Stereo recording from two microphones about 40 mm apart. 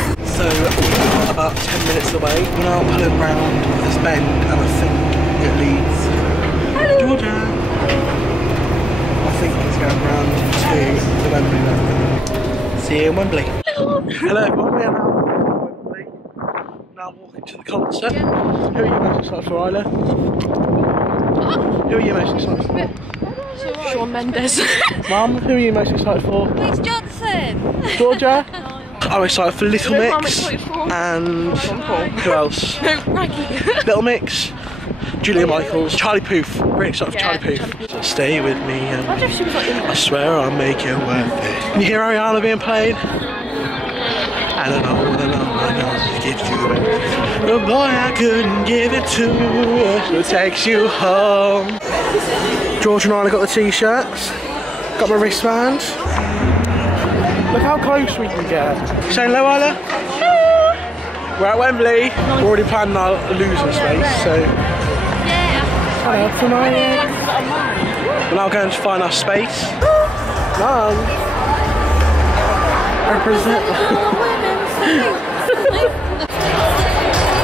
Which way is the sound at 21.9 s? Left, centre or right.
Right.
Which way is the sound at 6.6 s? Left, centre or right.
Centre.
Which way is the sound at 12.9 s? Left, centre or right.
Centre.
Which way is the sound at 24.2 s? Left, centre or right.
Centre.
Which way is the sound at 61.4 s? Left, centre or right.
Centre.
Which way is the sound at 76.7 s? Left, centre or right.
Right.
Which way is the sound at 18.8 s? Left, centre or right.
Right.